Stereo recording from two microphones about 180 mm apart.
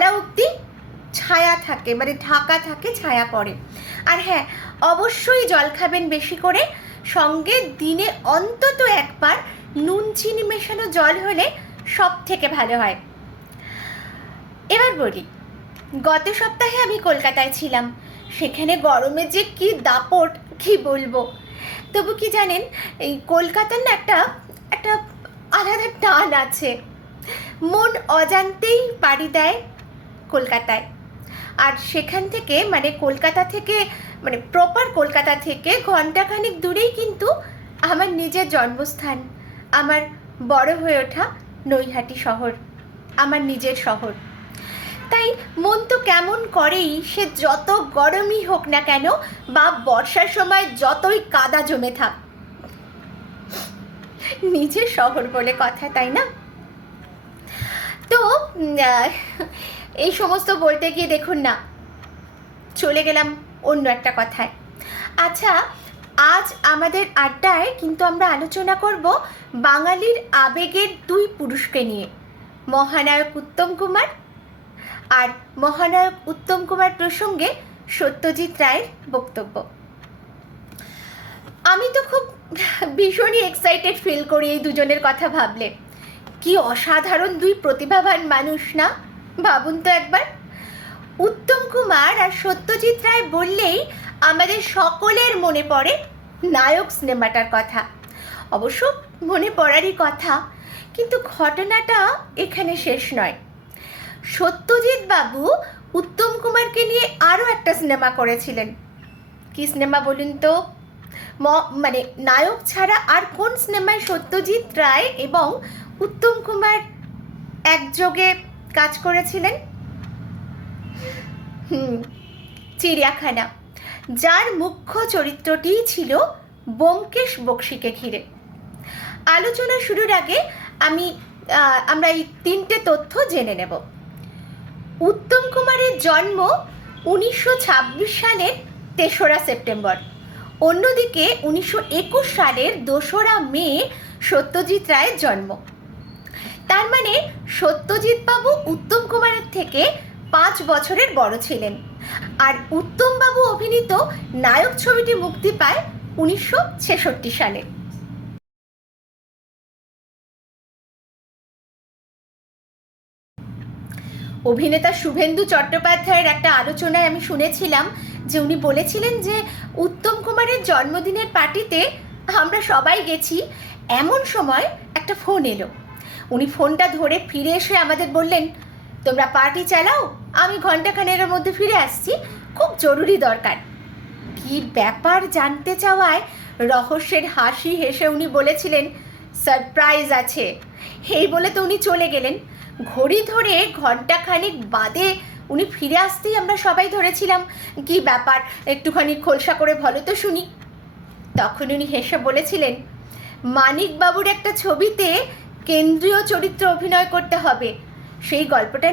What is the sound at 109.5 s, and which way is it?
A woman's voice, 40° right (ahead or behind).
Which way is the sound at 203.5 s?
20° left (ahead or behind).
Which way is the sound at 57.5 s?
20° left (ahead or behind).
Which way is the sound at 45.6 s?
20° left (ahead or behind).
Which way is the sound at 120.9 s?
20° left (ahead or behind).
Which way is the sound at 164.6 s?
20° left (ahead or behind).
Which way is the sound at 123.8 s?
20° left (ahead or behind).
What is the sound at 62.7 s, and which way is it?
A woman's voice, 20° left (ahead or behind).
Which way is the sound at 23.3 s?
20° left (ahead or behind).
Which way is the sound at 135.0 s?
20° left (ahead or behind).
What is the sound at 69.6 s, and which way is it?
A woman's voice, 15° left (ahead or behind).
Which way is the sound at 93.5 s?
20° left (ahead or behind).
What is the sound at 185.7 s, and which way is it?
A woman's voice, 20° left (ahead or behind).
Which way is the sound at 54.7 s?
20° left (ahead or behind).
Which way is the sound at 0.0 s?
20° left (ahead or behind).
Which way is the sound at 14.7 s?
20° left (ahead or behind).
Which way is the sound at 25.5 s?
20° left (ahead or behind).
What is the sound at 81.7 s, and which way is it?
A woman's voice, 25° left (ahead or behind).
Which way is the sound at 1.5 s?
20° left (ahead or behind).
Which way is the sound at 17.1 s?
40° right (ahead or behind).